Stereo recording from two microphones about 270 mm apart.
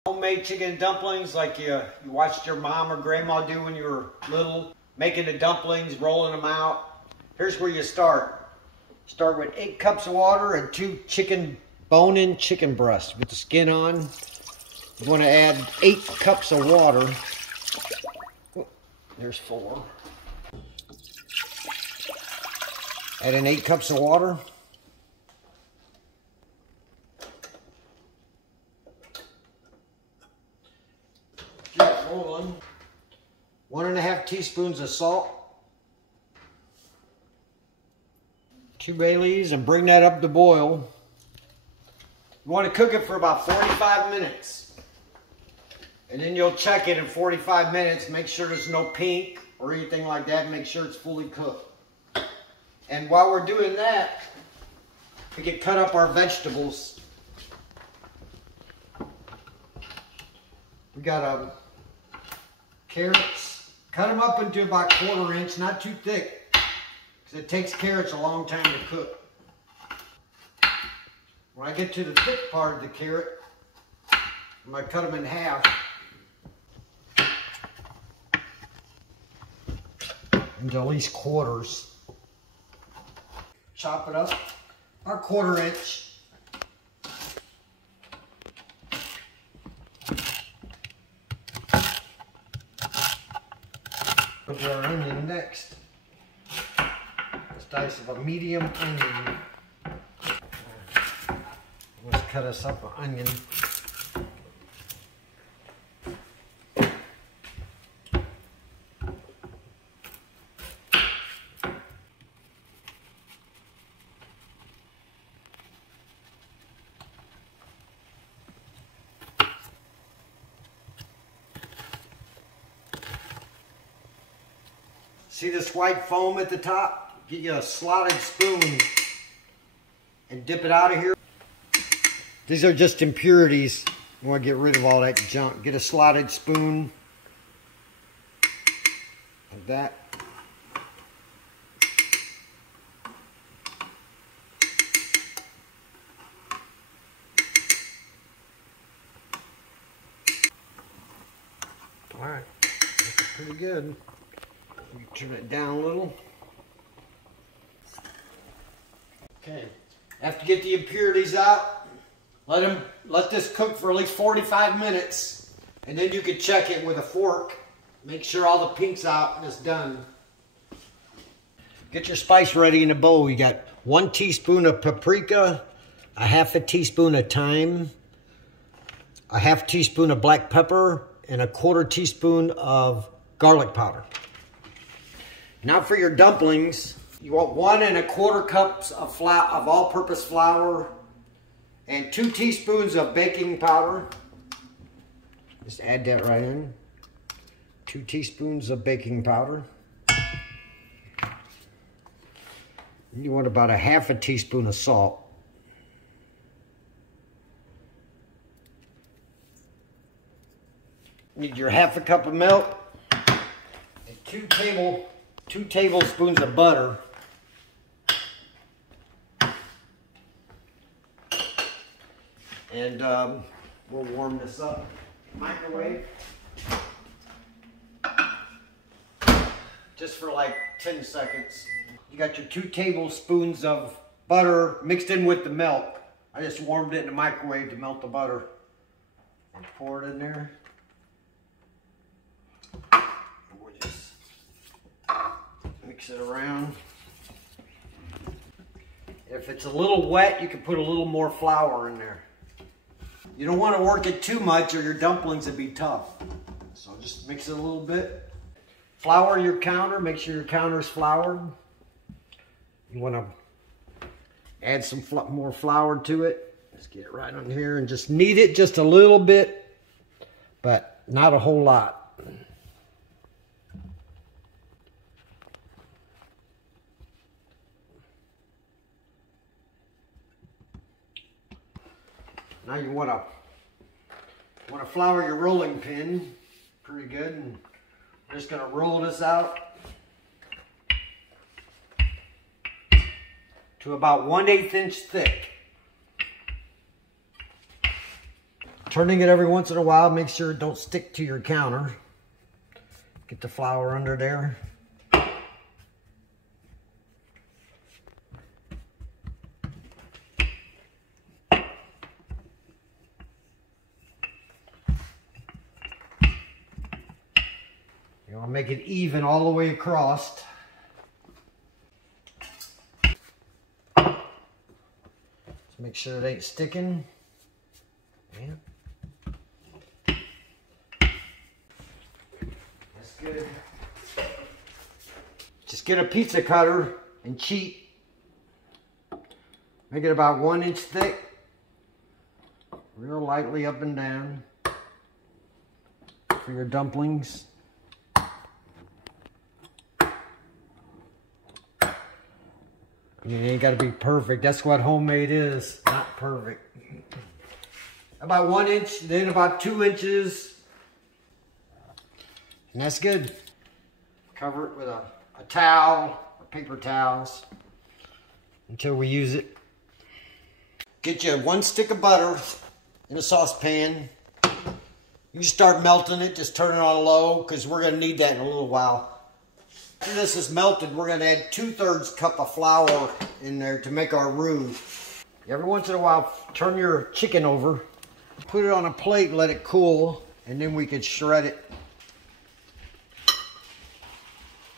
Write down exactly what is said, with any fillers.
Homemade chicken dumplings like you, you watched your mom or grandma do when you were little, making the dumplings, rolling them out. Here's where you start. Start with eight cups of water and two chicken bone-in chicken breasts with the skin on. You want to add eight cups of water. Oh, there's four. Add in eight cups of water. Rolling. One and a half teaspoons of salt. Two bay leaves, and bring that up to boil. You want to cook it for about forty-five minutes. And then you'll check it in forty-five minutes. Make sure there's no pink or anything like that. Make sure it's fully cooked. And while we're doing that, we can cut up our vegetables. We got a carrots. Cut them up into about quarter inch, not too thick, because it takes carrots a long time to cook. When I get to the thick part of the carrot, I'm going to cut them in half. Into at least quarters. Chop it up a quarter inch. Put our onion next. A slice of a medium onion. Let's cut us up an onion. See this white foam at the top? Get you a slotted spoon and dip it out of here. These are just impurities. You want to get rid of all that junk. Get a slotted spoon like that. All right, that's pretty good. You turn it down a little. Okay. After you get the impurities out, let them let this cook for at least forty-five minutes, and then you can check it with a fork. Make sure all the pink's out and it's done. Get your spice ready in a bowl. You got one teaspoon of paprika, a half a teaspoon of thyme, a half teaspoon of black pepper, and a quarter teaspoon of garlic powder. Now for your dumplings, you want one and a quarter cups of flour, of all-purpose flour, and two teaspoons of baking powder. Just add that right in. Two teaspoons of baking powder. You want about a half a teaspoon of salt. Need your half a cup of milk and two table two tablespoons of butter. And um, we'll warm this up. Microwave. Just for like ten seconds. You got your two tablespoons of butter mixed in with the milk. I just warmed it in the microwave to melt the butter. And pour it in there. And we'll just mix it around. If it's a little wet, you can put a little more flour in there. You don't want to work it too much or your dumplings will be tough. So just mix it a little bit. Flour your counter. Make sure your counter's floured. You want to add some more flour to it. Let's get it right on here and just knead it just a little bit, but not a whole lot. Now you want to want to flour your rolling pin pretty good, and I'm just going to roll this out to about one eighth inch thick. Turning it every once in a while, make sure it don't stick to your counter. Get the flour under there. You want to make it even all the way across. Just make sure it ain't sticking. Yeah. That's good. Just get a pizza cutter and cheat. Make it about one inch thick. Real lightly up and down for your dumplings. You ain't got to be perfect. That's what homemade is, not perfect. About one inch, then about two inches. And that's good. Cover it with a, a towel or paper towels until we use it. Get you one stick of butter in a saucepan. You start melting it, just turn it on low because we're going to need that in a little while. After this is melted, we're going to add two-thirds cup of flour in there to make our roux. Every once in a while, turn your chicken over, put it on a plate, let it cool, and then we can shred it.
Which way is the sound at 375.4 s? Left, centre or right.
Left.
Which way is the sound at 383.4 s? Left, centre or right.
Centre.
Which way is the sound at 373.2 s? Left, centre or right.
Left.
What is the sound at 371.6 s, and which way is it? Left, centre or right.
Speech, centre.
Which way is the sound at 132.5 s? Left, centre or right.
Left.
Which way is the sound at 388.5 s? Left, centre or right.
Centre.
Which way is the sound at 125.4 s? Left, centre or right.
Centre.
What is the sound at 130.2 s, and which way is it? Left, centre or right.
A man's voice, centre.